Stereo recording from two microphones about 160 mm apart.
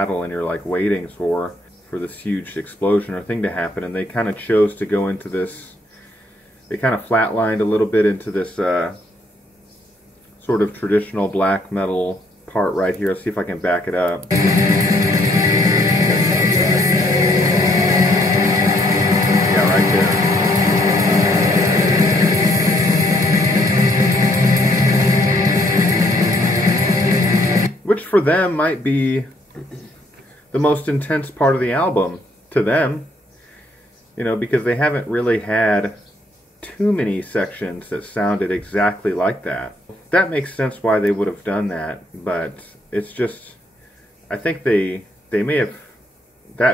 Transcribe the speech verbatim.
and you're like waiting for for this huge explosion or thing to happen, and they kind of chose to go into this, they kind of flatlined a little bit into this uh, sort of traditional black metal part right here. Let's see if I can back it up. Yeah, right there. Which for them might be the most intense part of the album, to them, you know, because they haven't really had too many sections that sounded exactly like that. That makes sense why they would have done that, but it's just, I think they they may have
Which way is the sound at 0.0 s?
10° left (ahead or behind).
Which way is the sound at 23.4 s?
20° right (ahead or behind).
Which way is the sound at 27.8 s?
10° left (ahead or behind).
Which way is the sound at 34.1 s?
10° left (ahead or behind).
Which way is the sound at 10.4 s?
10° left (ahead or behind).